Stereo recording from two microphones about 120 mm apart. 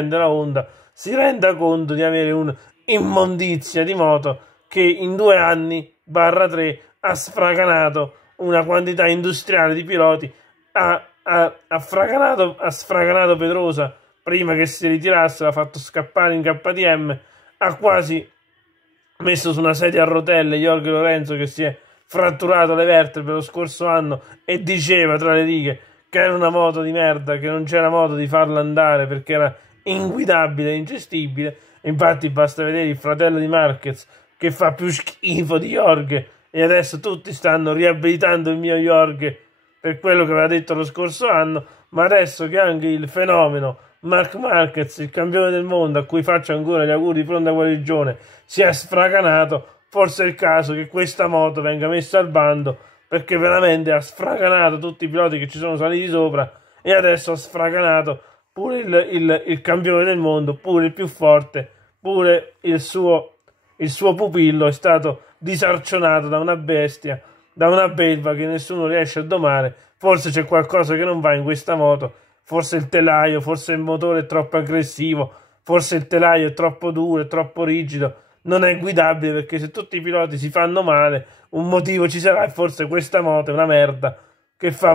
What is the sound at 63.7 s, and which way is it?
Speech, 35° right (ahead or behind).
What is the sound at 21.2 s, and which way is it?
A man's voice, 30° right (ahead or behind).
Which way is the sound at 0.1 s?
30° right (ahead or behind).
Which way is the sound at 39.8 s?
25° right (ahead or behind).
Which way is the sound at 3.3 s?
35° right (ahead or behind).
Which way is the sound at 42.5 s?
35° right (ahead or behind).